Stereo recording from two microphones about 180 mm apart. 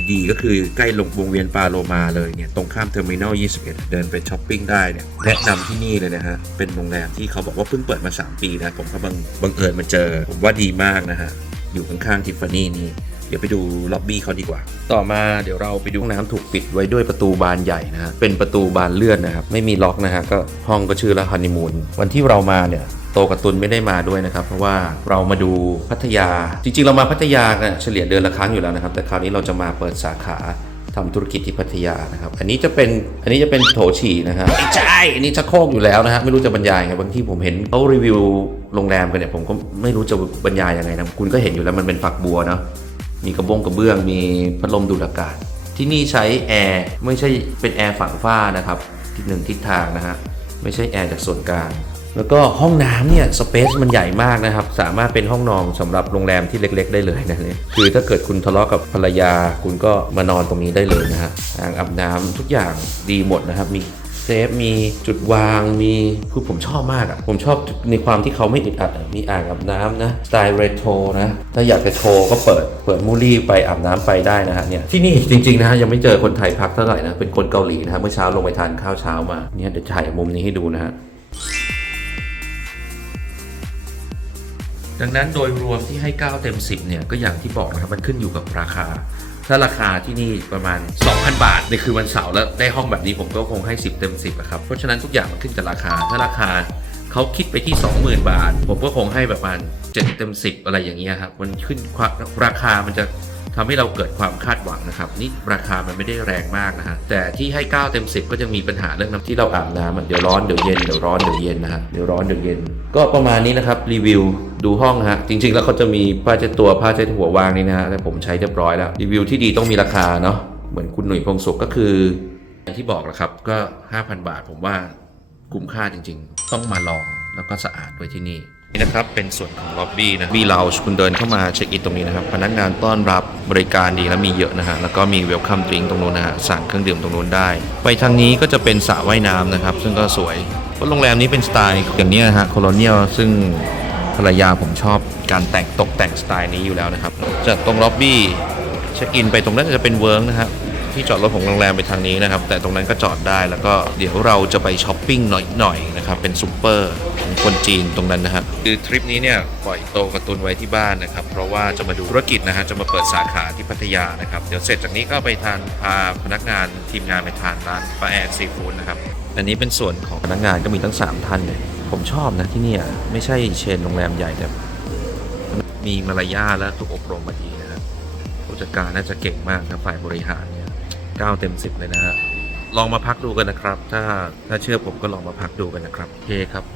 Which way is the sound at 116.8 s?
5° right (ahead or behind).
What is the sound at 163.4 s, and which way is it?
Speech, 10° right (ahead or behind).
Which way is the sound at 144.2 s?
5° right (ahead or behind).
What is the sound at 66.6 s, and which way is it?
Speech, 10° left (ahead or behind).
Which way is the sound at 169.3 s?
5° left (ahead or behind).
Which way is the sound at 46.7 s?
Centre (ahead or behind).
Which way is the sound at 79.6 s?
5° right (ahead or behind).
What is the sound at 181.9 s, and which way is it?
Speech, centre (ahead or behind).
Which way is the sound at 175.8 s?
Centre (ahead or behind).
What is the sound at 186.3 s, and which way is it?
Speech, centre (ahead or behind).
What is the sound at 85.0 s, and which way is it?
Speech, 5° right (ahead or behind).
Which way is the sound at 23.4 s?
Centre (ahead or behind).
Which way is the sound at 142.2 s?
20° left (ahead or behind).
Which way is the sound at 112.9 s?
20° right (ahead or behind).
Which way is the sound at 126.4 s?
Centre (ahead or behind).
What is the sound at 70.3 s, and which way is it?
Speech, 5° left (ahead or behind).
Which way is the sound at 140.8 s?
Centre (ahead or behind).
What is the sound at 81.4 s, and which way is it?
Music, centre (ahead or behind).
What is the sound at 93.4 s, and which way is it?
A man's voice, 10° right (ahead or behind).